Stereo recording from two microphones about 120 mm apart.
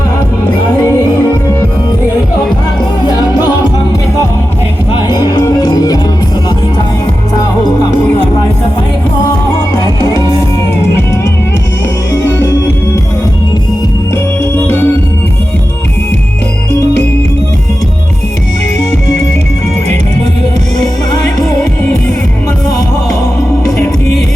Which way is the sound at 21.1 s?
30° left (ahead or behind).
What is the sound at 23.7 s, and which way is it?
Music, centre (ahead or behind).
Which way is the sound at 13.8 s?
20° left (ahead or behind).